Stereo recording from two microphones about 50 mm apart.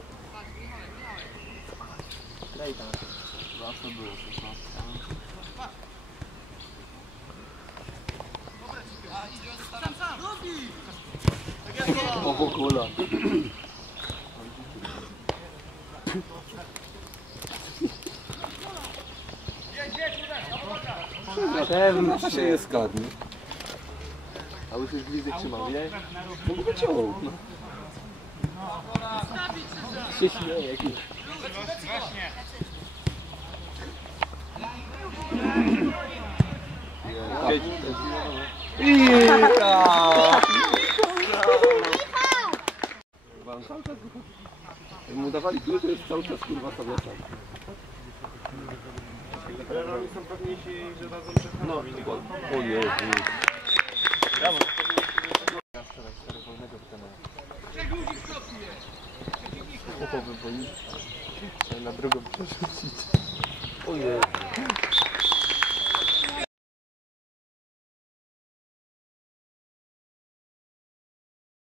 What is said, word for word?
Дай там. Завтра было шестнадцать. Ого, Коля. Na pewno się nie skadnie. A już już bliżej trzymał, nie? No bo wyciął. No. Się śmieje jakiś. Jak mu dawali klucz, to jest cały czas kurwa sobie sam. Ale oni są pewniejsi, że razem przechodzą. No, o Jezu. Brawo. Ja wczoraj cztery wolnego wykonałem. Trzech ludzi w środku jest. Połowy boi. Trzeba na drugą przerzucić. O Jezu.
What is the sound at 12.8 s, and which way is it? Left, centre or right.
Speech, right.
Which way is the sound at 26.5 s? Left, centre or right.
Right.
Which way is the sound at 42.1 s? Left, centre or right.
Centre.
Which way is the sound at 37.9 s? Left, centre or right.
Right.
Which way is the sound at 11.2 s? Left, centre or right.
Centre.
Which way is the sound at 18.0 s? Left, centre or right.
Right.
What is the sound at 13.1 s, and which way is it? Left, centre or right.
A man's voice, right.